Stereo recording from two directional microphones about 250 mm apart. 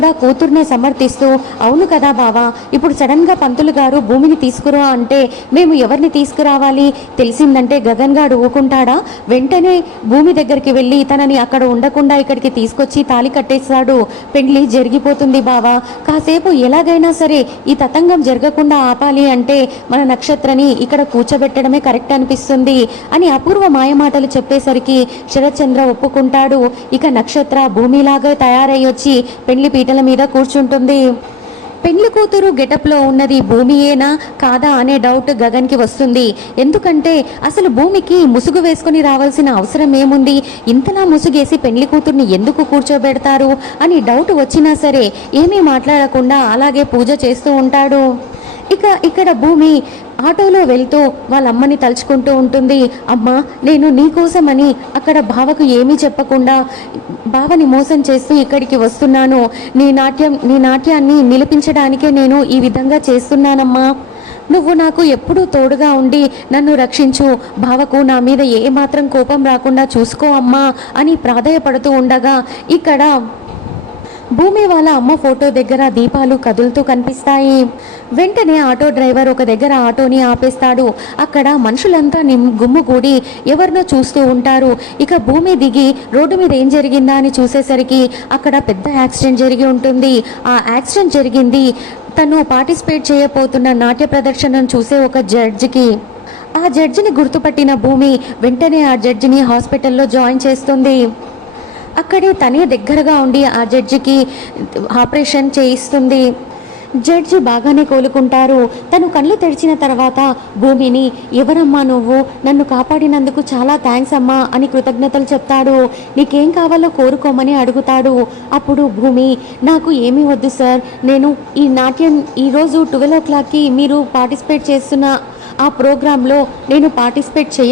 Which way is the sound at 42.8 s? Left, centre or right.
Left.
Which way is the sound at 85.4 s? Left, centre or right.
Left.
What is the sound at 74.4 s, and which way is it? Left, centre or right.
A man's voice, left.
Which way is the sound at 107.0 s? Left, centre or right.
Left.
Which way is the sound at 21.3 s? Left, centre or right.
Left.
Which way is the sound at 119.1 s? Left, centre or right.
Left.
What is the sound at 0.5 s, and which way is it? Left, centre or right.
A woman's voice, left.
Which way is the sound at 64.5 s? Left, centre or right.
Left.